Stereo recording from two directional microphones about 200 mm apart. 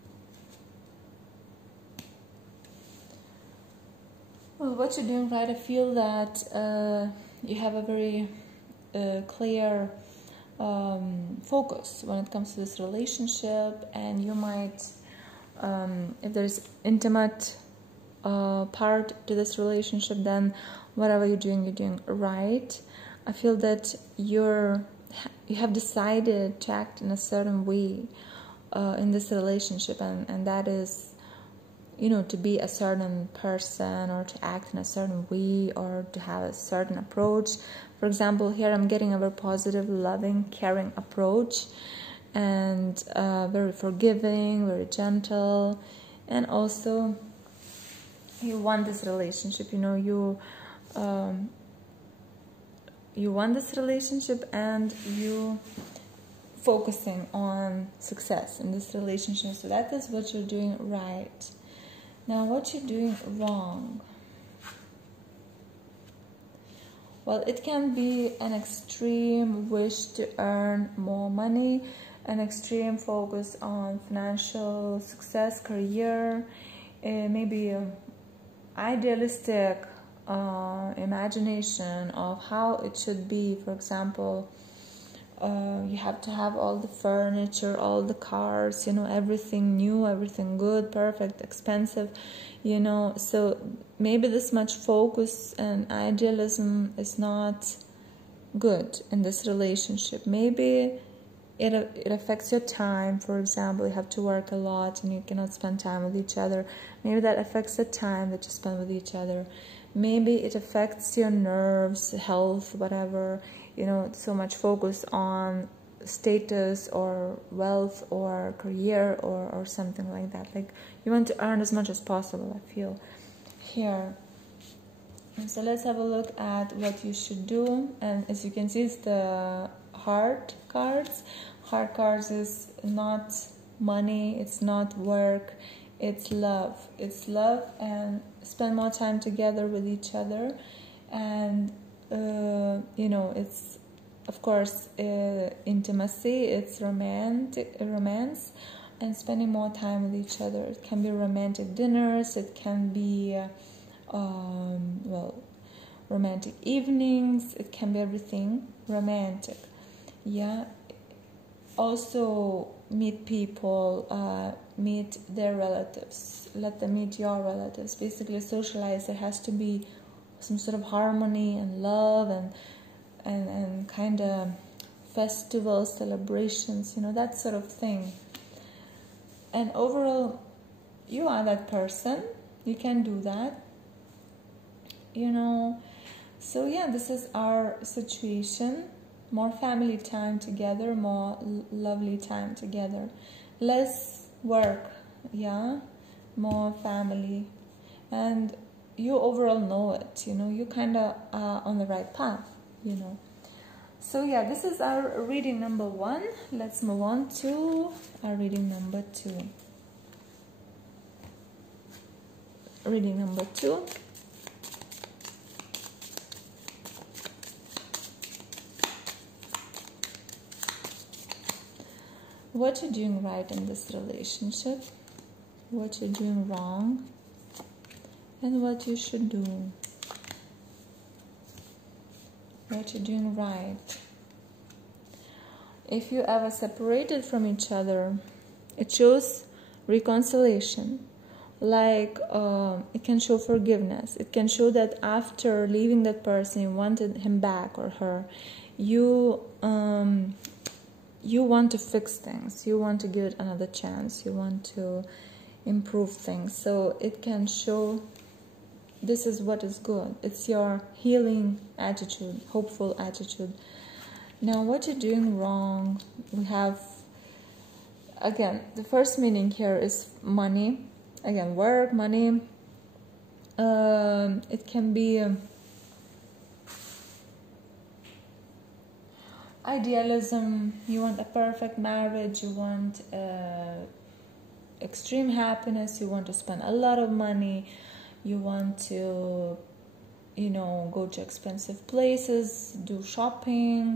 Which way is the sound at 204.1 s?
15° right (ahead or behind).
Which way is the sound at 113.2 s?
15° right (ahead or behind).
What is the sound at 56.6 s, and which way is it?
Speech, 35° right (ahead or behind).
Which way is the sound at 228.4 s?
25° right (ahead or behind).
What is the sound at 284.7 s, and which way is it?
A woman's voice, 30° right (ahead or behind).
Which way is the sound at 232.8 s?
30° right (ahead or behind).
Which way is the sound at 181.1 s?
30° right (ahead or behind).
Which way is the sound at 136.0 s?
25° right (ahead or behind).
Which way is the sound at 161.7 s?
30° right (ahead or behind).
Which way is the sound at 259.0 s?
30° right (ahead or behind).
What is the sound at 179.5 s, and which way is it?
Speech, 30° right (ahead or behind).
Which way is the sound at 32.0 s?
25° right (ahead or behind).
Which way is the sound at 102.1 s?
20° right (ahead or behind).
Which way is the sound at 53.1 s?
10° right (ahead or behind).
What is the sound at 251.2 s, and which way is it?
A woman's voice, 30° right (ahead or behind).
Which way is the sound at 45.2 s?
25° right (ahead or behind).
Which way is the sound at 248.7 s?
35° right (ahead or behind).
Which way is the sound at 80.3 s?
10° right (ahead or behind).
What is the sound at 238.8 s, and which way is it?
Speech, 40° right (ahead or behind).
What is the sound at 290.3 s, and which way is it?
A woman's voice, 35° right (ahead or behind).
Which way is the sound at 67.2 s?
30° right (ahead or behind).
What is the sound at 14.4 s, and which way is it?
A woman's voice, 15° right (ahead or behind).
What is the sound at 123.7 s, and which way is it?
A woman's voice, 20° right (ahead or behind).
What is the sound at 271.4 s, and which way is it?
Speech, 25° right (ahead or behind).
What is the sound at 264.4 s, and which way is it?
A woman's voice, 30° right (ahead or behind).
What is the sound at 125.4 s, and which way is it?
A woman's voice, 30° right (ahead or behind).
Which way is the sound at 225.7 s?
25° right (ahead or behind).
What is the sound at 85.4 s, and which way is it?
A woman's voice, 35° right (ahead or behind).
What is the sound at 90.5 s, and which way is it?
A woman's voice, 30° right (ahead or behind).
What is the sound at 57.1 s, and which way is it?
Speech, 15° right (ahead or behind).